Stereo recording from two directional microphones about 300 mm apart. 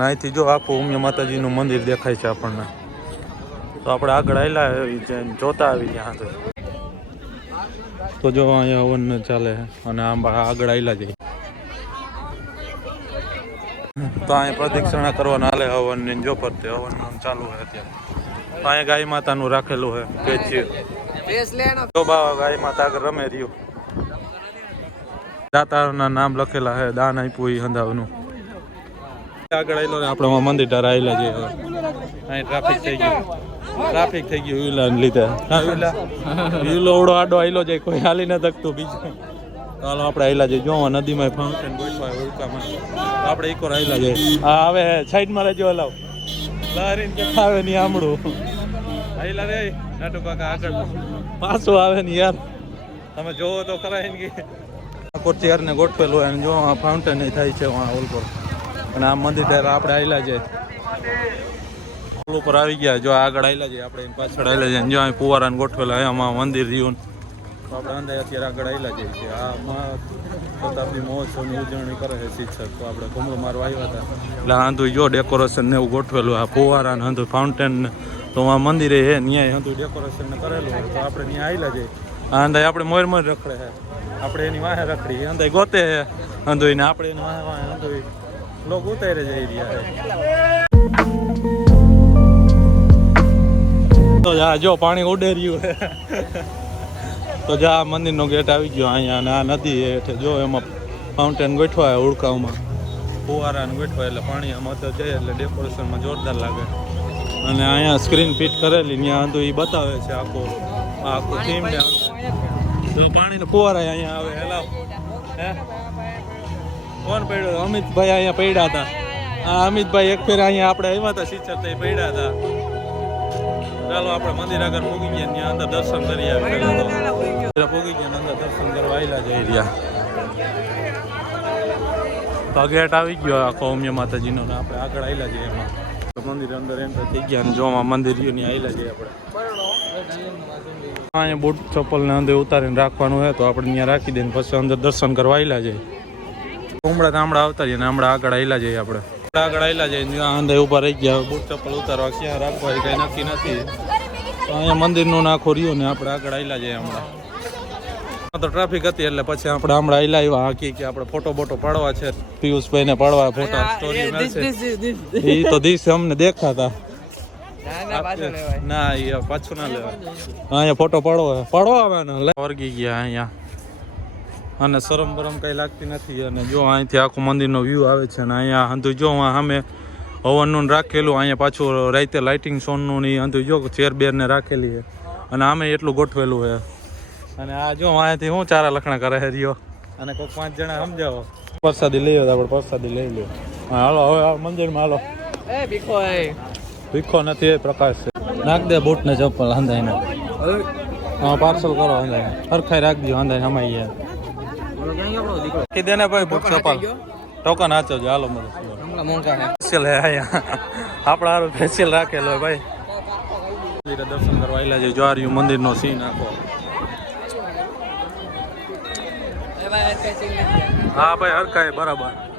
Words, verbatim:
અહીંથી જો આખું ઉમિયા માતાજીનું મંદિર દેખાય છે આપણને. તો આપણે આગળ આવેલા જોતા આવી ત્યાં તો તો જો અહીંયા હવન ચાલે અને આમ આગળ આવેલા જાય તો અહીંયા પ્રદક્ષિણા કરવાના હાલે હવન જો ફરતે હવન ચાલુ હોય અત્યારે. તો અહીંયા ગાય માતાનું રાખેલું હોય પેચી તો બાવા ગાય માતા આગળ રમે રહ્યું. દાતાના નામ લખેલા છે, દાન આપ્યું એ હંધાવનું. આગળ આવેલો ને આપણે મંદિર ધાર આવેલા છે. હવે અહીં ટ્રાફિક થઈ ગયું ટ્રાફિક થઈ ગયું યુલાને લીધે. યુલો ઓળો આડો આવેલો જાય, કોઈ હાલી ન શકતું બીજું. ચાલો આપણે આવેલા જઈએ. જો નદીમાં ફાઉન્ટેન ગોઠવાય ઉડકામાં આપણે એક વાર આવેલા જઈએ. હા હવે સાઈડમાં રહેજો. હલાવ લહેરીને કે આવે નહીં આમળું આવેલા રે નાટુ કાકા આગળ પાછું આવે ને યાર. તમે જોવો તો ખરા ને કે ચેરને ગોઠવેલું હોય જો ફાઉન્ટેન થાય છે ઓલ પર. અને આ મંદિર ત્યારે આપણે આવેલા છે પુલ ઉપર આવી ગયા. જો આગળ આવેલા છે આપણે એની પાછળ આવેલા છે. જો અહીં ફુવારાને ગોઠવેલા એમાં મંદિર રહ્યું. તો આપણે અંદર અત્યારે આગળ આવેલા જઈએ છીએ. આ શતાબ્દી મહોત્સવની ઉજવણી કરે છે શિક્ષક. તો આપણે ઘૂમરો મારવા આવ્યા હતા એટલે હાંધું જો ડેકોરેશન ને એવું ગોઠવેલું. આ ફુવારા ને હાંધું ફાઉન્ટેન ને તો આ મંદિરે હે ત્યાં હાંધું ડેકોરેશન ને કરેલું હોય. તો આપણે ત્યાં આવેલા જઈએ. આ અંદર આપણે મોર મોર રખડે છે. આપણે એની વાહે રખડી અંદર ગોતે અંધોઈ ને આપણે એની વાહે વાહે અંધોઈ લોકો ઉતારે જઈ રહ્યા છે. તો જા જો પાણી ઉડે રહ્યું છે. તો જા મંદિરનો ગેટ આવી ગયો અહીંયા. અને આ નદી એટલે જો એમાં ફાઉન્ટેન ગોઠવાય ઉડકાવમાં ફુવારાને ગોઠવાય એટલે પાણી આમાં તો જાય એટલે ડેકોરેશનમાં જોરદાર લાગે. અને અહીંયા સ્ક્રીન ફિટ કરેલી ત્યાં અંધો એ બતાવે છે આખો આખું થીમ ને તો પાણીનો ફુવારા અહીંયા આવે. હેલા હે કોણ પડ્યો? અમિતભાઈ અહીંયા પડ્યા હતા. હા અમિતભાઈ એક ફેર અહીંયા આપણે આવ્યા હતા શિક્ષક તો પડ્યા હતા. ચાલો આપણે મંદિર આગળ પૂગી ગયા ત્યાં અંદર દર્શન કરી આવ્યા. પૂગી ગયા અંદર દર્શન કરવા આવેલા જઈ રહ્યા. તો ગેટ આવી ગયો આખો ઉમિયા માતાજીનો ને આપણે આગળ આવેલા જઈએ એમાં. મંદિર અંદર એન્ટર થઈ ગયા અને જોવા મંદિર રહ્યું ને આવેલા જઈએ આપણે. અહીંયા બૂટ ચપ્પલ ને અંદર ઉતારીને રાખવાનું હોય તો આપણે ત્યાં રાખી દઈએ પછી અંદર દર્શન કરવા આવેલા જઈએ. હમણાં ગામડા ઉતારીએ ને હમણાં આગળ આવેલા જઈએ આપણે. આગળ આવેલા જઈએ અંદર ઉભા રહી ગયા. બૂટ ચપ્પલ ઉતારવા ક્યાં રાખવા કઈ નક્કી નથી. તો અહીંયા મંદિરનું નાખો રહ્યું ને આપણે આગળ આવેલા જઈએ હમણાં. તો ટ્રાફિક હતી એટલે પછી આપણે હમણાં આવેલા આવ્યા હાકી કે આપણે ફોટો બોટો પાડવા છે. પિયુષભાઈ ને પાડવા ફોટા સ્ટોરી મળશે એ તો દિવસે અમને દેખાતા ના એ પાછું ના લેવા. અહીંયા ફોટો પાડવો પાડવા આવવાના વર્ગી ગયા અહીંયા. અને શરમ બરમ કઈ લાગતી નથી. અને જો અહીંથી આખું મંદિરનો વ્યૂ આવે છે. અને અહીંયા હંધું જો સામે હવનનું રાખેલું. અહીંયા પાછું રાતે લાઇટિંગ શોનું ને હંધું જો ચેર બેર ને રાખેલી છે. અને આમે એટલું ગોઠવેલું છે. અને આ જો અહીંયાથી હું ચારા લખણા કરે રહ્યો. અને કોઈ પાંચ જણા સમજાવો પ્રસાદી લઈ આપણે પ્રસાદી લઈ લો. હાલો હવે મંદિરમાં હાલો. એ ભીખો ભીખો નથી એ પ્રકાશ નાખ દે બૂટ ને ચપ્પલ હંધાઈને. હા પાર્સલ કરો હંધાઈને હરખાઈ રાખ દો હંધાઈને હમાઈ ગયા. કીધે ને ભાઈ બૂટ ચપ્પલ ટોકન આચો જો હાલો મને સ્પેશિયલ હે અહીંયા આપણા હારું સ્પેશિયલ રાખેલો હોય ભાઈ. મંદિરે દર્શન કરવા આવેલા છે. જ્વારિયું મંદિરનો સીન આખો. હા ભાઈ હરખાઈ બરાબર.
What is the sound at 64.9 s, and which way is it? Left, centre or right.
Speech, centre.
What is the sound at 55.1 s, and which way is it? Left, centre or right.
Speech, centre.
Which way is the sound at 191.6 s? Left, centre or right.
Centre.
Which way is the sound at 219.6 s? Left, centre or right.
Right.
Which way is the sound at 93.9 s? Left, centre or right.
Centre.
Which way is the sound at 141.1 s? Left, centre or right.
Centre.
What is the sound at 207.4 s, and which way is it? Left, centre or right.
Speech, centre.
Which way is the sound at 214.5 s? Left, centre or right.
Left.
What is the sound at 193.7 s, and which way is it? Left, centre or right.
Speech, right.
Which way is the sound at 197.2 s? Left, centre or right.
Right.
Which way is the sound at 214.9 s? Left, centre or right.
Centre.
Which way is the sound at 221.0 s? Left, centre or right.
Centre.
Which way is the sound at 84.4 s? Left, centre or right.
Centre.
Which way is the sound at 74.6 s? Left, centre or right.
Centre.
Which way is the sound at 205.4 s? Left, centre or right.
Centre.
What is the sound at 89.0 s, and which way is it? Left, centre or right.
Speech, centre.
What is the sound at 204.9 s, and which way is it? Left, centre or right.
Speech, centre.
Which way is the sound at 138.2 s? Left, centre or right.
Right.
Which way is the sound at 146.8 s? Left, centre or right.
Centre.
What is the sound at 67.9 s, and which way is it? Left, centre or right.
Speech, centre.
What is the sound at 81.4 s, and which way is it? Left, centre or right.
Speech, centre.